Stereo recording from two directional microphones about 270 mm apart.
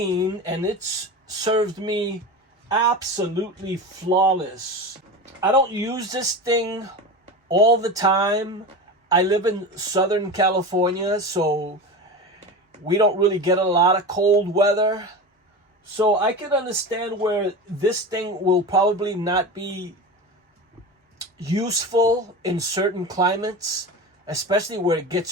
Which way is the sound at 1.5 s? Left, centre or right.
Centre.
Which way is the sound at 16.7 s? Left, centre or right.
Centre.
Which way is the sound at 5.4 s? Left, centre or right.
Centre.